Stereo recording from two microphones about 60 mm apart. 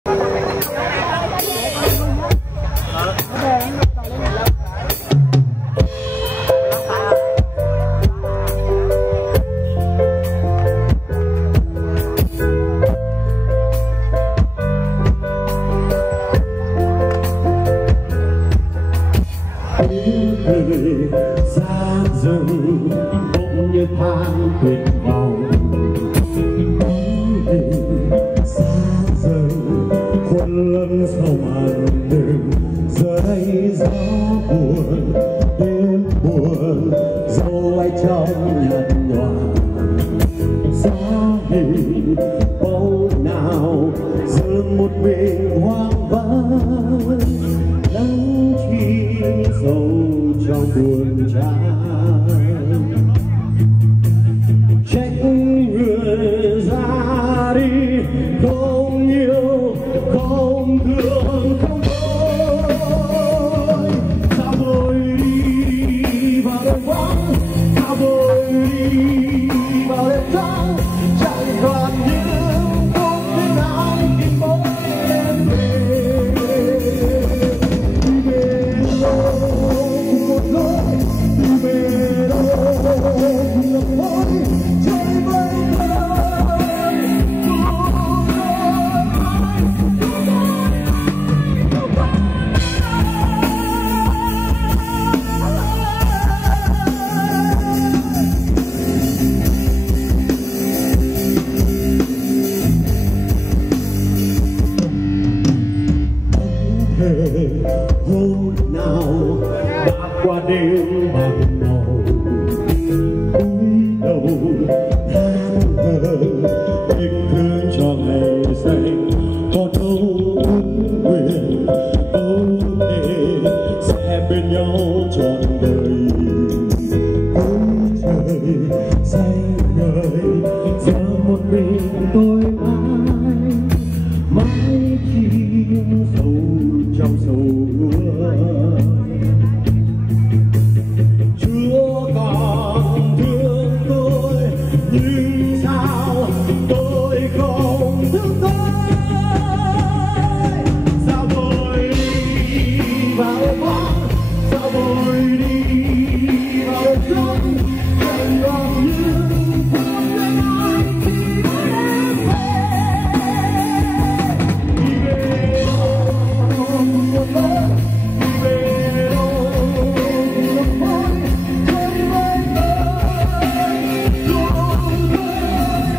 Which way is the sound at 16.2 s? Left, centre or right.
Left.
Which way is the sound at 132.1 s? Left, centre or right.
Right.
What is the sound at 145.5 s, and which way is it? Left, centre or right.
Music, right.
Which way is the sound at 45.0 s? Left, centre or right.
Right.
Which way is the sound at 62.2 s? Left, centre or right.
Centre.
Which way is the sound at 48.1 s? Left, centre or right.
Right.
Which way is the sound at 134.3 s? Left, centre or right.
Right.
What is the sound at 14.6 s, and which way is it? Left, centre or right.
Music, left.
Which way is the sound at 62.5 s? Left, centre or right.
Left.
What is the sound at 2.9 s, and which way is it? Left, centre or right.
Music, left.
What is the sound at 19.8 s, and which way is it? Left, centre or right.
Music, centre.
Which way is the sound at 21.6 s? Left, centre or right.
Right.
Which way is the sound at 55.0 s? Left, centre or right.
Right.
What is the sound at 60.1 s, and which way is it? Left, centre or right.
Music, right.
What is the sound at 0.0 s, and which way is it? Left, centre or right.
Music, right.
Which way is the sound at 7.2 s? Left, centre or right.
Right.